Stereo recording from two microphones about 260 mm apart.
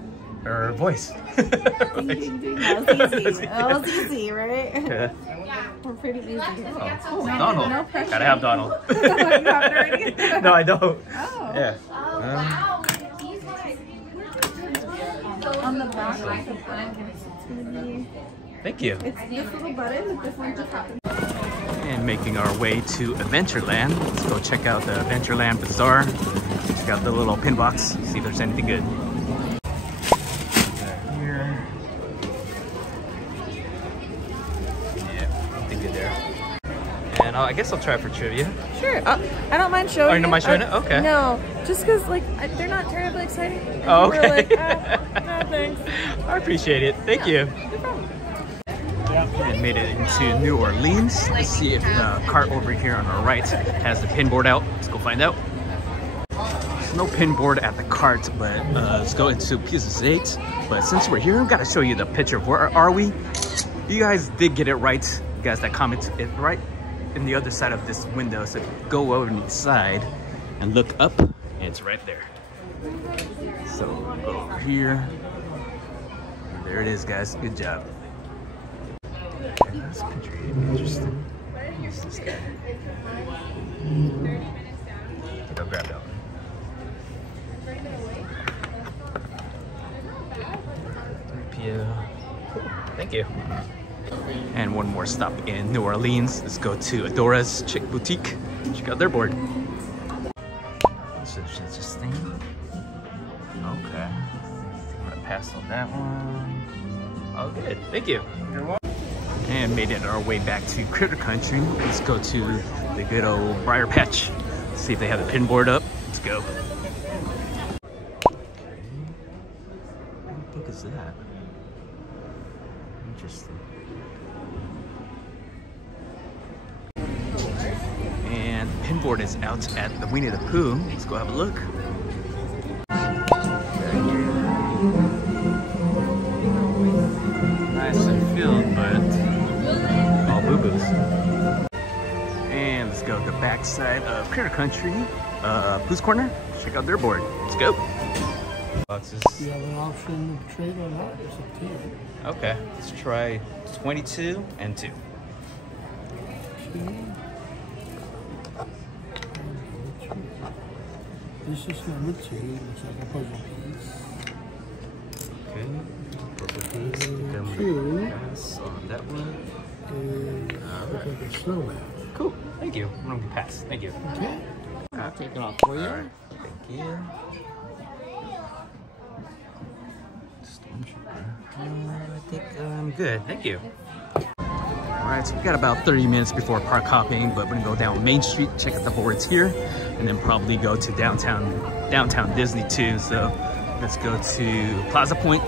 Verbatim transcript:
Or voice. Ding, ding, ding. That was easy. That was easy, right? Yeah. We're pretty easy. Oh, oh, Donald. No pressure. Gotta have Donald. You have already? No, I don't. Oh. Yeah. Oh, um, wow. On the back, I can find Thank you. It's this little button, but this one just happens. And making our way to Adventureland. Let's go check out the Adventureland Bazaar. Check out the little pin box, see if there's anything good. Here. Yeah, nothing good there. And uh, I guess I'll try for trivia. Sure. Uh, I don't mind showing. Oh, you don't mind showing uh, it? Okay. No, just because like I, they're not terribly exciting. Oh, okay. We're like, oh, no, thanks. I appreciate it. Thank yeah. you. No problem. And made it into New Orleans. Let's see if the cart over here on our right has the pin board out. Let's go find out. There's no pin board at the cart, but uh, let's go into Pieces eight. But since we're here, I've got to show you the picture of where are we. You guys did get it right. You guys that commented it right in the other side of this window. So go over on the side and look up, and it's right there. So over here. There it is, guys. Good job. Okay, that's pretty interesting. Who's this guy? Go grab that one. three P O. Cool. Thank you. And one more stop in New Orleans. Let's go to Adora's Chic Boutique. Check out their board. So it's interesting. Okay. I'm gonna pass on that one. Oh, good. Thank you. You're welcome. And made it our way back to Critter Country. Let's go to the good old Briar Patch. Let's see if they have the pin board up. Let's go. Okay. What book is that? Interesting. And the pin board is out at the Winnie the Pooh. Let's go have a look. Nice and filled, but boo-boos. And let's go to the back side of Critter Country, uh, Pooh's Corner. Check out their board. Let's go. Boxes. You have an option to trade or not. It's up to you. Okay, let's try twenty-two and two. Okay. This is number two. Looks like a puzzle piece. Okay. Puzzle piece. Two. Pass on that one. Uh, right. Like a snowman. Cool. Thank you. I'm gonna pass. Thank you. Okay. I'll take it off for you. All right. Thank you. Uh, I think I'm good. Thank you. All right. So we got about thirty minutes before park hopping, but we're gonna go down Main Street, check out the boards here, and then probably go to downtown downtown Disney too. So let's go to Plaza Point.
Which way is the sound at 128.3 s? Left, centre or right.
Centre.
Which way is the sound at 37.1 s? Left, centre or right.
Centre.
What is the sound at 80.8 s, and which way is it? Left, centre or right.
Speech, centre.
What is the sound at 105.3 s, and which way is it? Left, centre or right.
Music, centre.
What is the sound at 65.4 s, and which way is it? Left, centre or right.
Speech, centre.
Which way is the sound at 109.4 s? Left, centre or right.
Centre.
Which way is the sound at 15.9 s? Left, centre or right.
Centre.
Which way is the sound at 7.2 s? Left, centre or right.
Centre.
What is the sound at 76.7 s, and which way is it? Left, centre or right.
Speech, centre.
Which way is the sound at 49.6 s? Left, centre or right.
Centre.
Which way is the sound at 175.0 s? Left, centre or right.
Centre.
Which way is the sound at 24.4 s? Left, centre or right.
Centre.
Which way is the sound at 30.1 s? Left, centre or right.
Centre.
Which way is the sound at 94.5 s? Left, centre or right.
Centre.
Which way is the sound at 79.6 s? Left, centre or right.
Centre.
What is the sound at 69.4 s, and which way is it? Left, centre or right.
Speech, centre.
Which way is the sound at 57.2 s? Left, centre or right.
Centre.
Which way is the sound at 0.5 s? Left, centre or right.
Centre.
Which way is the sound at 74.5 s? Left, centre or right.
Centre.